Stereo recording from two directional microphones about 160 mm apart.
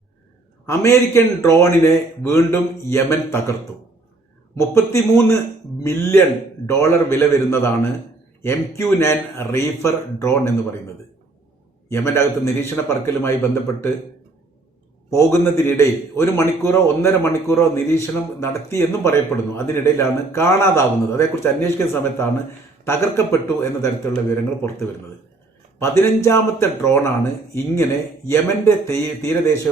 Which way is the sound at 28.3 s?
15° left (ahead or behind).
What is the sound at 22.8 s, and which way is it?
A man's voice, 15° left (ahead or behind).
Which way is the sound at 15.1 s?
15° left (ahead or behind).